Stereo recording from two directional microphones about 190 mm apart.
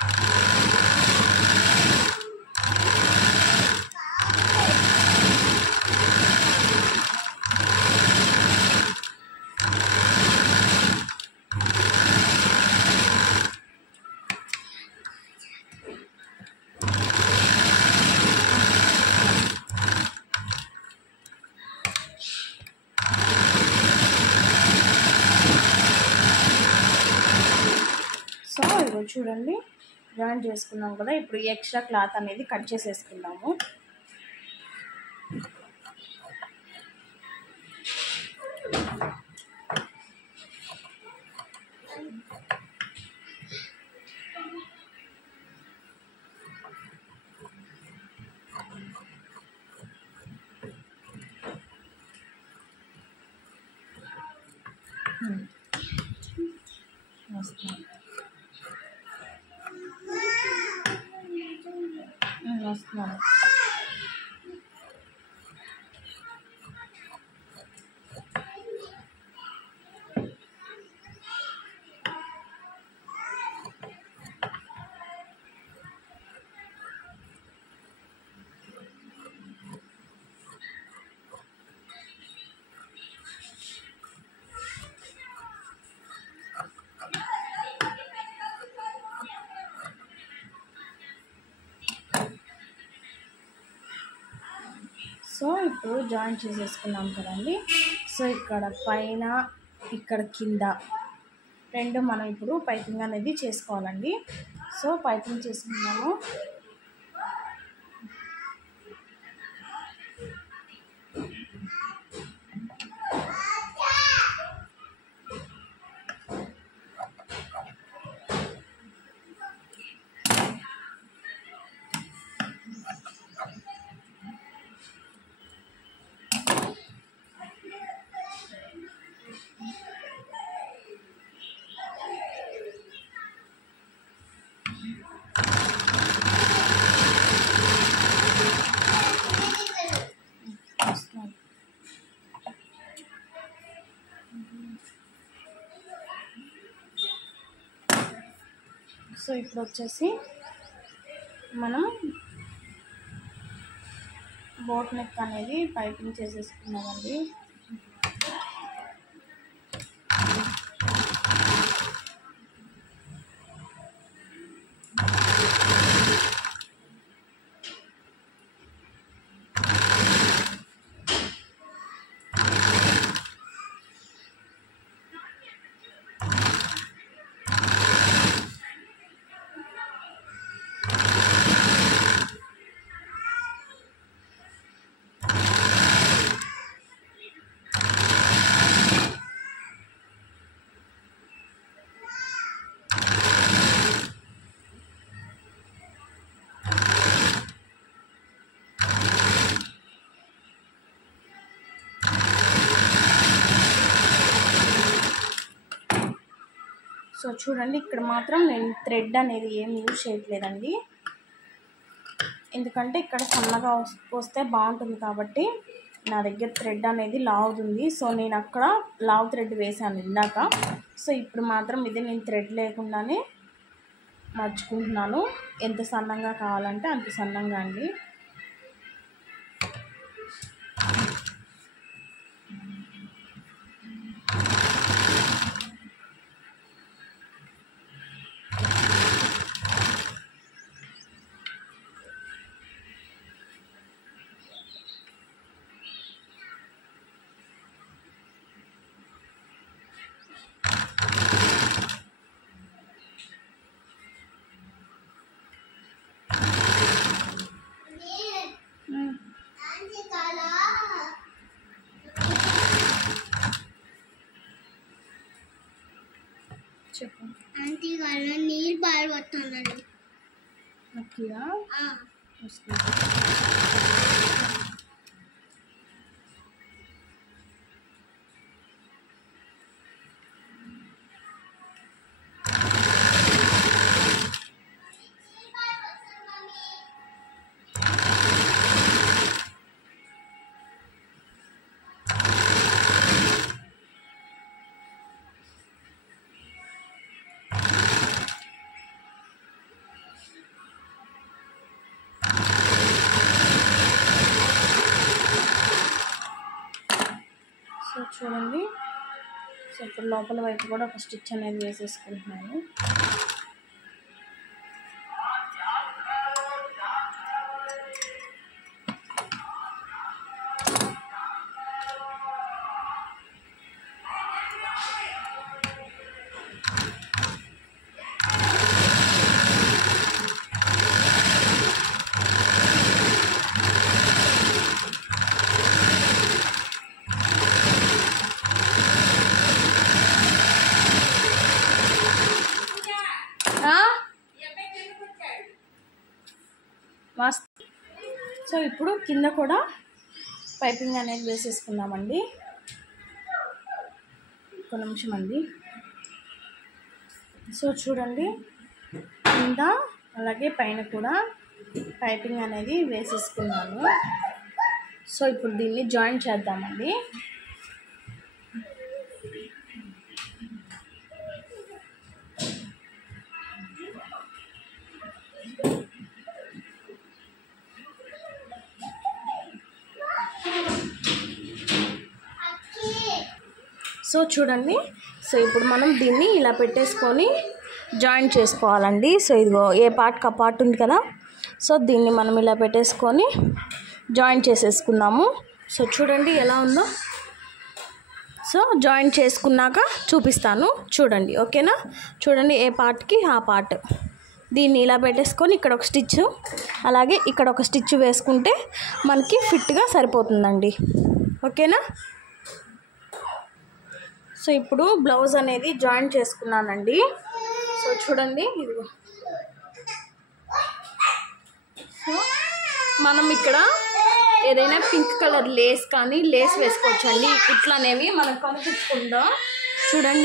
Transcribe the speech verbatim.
So ఇదిగో చూడండి join చేసుకున్నాం కదా. ఇప్పుడు ఎక్స్ట్రా క్లాత్ అనేది కట్ చేసేసుకుందాము. వస్తాను వస్తున్నాను సో ఇప్పుడు జాయిన్ చేసేసుకున్నాం కదండి. సో ఇక్కడ పైన ఇక్కడ కింద రెండు మనం ఇప్పుడు పైపింగ్ అనేది చేసుకోవాలండి. సో పైపింగ్ చేసుకున్నాము. సో ఇప్పుడు వచ్చేసి మనం బోట్ నెక్ అనేది పైపింగ్ చేసేసుకున్నామండి. సో చూడండి ఇక్కడ మాత్రం నేను థ్రెడ్ అనేది ఏం యూజ్ చేయట్లేదండి, ఎందుకంటే ఇక్కడ సన్నగా వస్తే బాగుంటుంది కాబట్టి నా దగ్గర థ్రెడ్ అనేది లావుతుంది. సో నేను అక్కడ లావు థ్రెడ్ వేసాను ఇందాక. సో ఇప్పుడు మాత్రం ఇది నేను థ్రెడ్ లేకుండానే మర్చుకుంటున్నాను. ఎంత సన్నంగా కావాలంటే అంత సన్నంగా అండి. आंटी गाला नील बार बताना रे किया हां उसके చూడండి. సో ఇప్పుడు లోపల వైపు కూడా ఒక స్టిచ్ అనేది వేసేసుకుంటున్నాను. సో ఇప్పుడు కింద కూడా పైపింగ్ అనేది వేసేసుకుందామండి. ఒక నిమిషం అండి. సో చూడండి, కింద అలాగే పైన కూడా పైపింగ్ అనేది వేసేసుకున్నాను. సో ఇప్పుడు దీన్ని జాయిన్ చేద్దామండి. సో చూడండి, సో ఇప్పుడు మనం దీన్ని ఇలా పెట్టేసుకొని జాయిన్ చేసుకోవాలండి. సో ఇదిగో ఏ పార్ట్కి ఆ పార్ట్ ఉంది కదా, సో దీన్ని మనం ఇలా పెట్టేసుకొని జాయిన్ చేసేసుకుందాము. సో చూడండి ఎలా ఉందో. సో జాయిన్ చేసుకున్నాక చూపిస్తాను చూడండి, ఓకేనా. చూడండి ఏ పార్ట్కి ఆ పార్ట్. దీన్ని ఇలా పెట్టేసుకొని ఇక్కడ ఒక స్టిచ్, అలాగే ఇక్కడ ఒక స్టిచ్ వేసుకుంటే మనకి ఫిట్గా సరిపోతుందండి, ఓకేనా. సో ఇప్పుడు బ్లౌజ్ అనేది జాయిన్ చేసుకున్నానండి. సో చూడండి ఇదిగో. సో మనం ఇక్కడ ఏదైనా పింక్ కలర్ లేస్ కానీ లేస్ వేసుకోవచ్చండి. ఇట్లానేవి మనకు కనిపించకుండా చూడండి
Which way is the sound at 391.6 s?
25° right (ahead or behind).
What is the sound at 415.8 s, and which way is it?
A woman's voice, 15° left (ahead or behind).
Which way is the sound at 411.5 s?
50° right (ahead or behind).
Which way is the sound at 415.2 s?
35° left (ahead or behind).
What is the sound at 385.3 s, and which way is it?
A woman's voice, 60° right (ahead or behind).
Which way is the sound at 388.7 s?
Centre (ahead or behind).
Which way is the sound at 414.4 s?
55° left (ahead or behind).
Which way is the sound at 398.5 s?
65° right (ahead or behind).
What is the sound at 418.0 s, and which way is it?
Speech, 25° right (ahead or behind).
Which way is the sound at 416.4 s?
Centre (ahead or behind).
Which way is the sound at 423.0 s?
35° right (ahead or behind).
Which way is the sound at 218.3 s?
15° right (ahead or behind).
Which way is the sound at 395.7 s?
45° right (ahead or behind).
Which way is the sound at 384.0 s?
45° right (ahead or behind).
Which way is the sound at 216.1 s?
15° right (ahead or behind).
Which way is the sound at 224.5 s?
15° right (ahead or behind).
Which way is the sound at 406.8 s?
35° right (ahead or behind).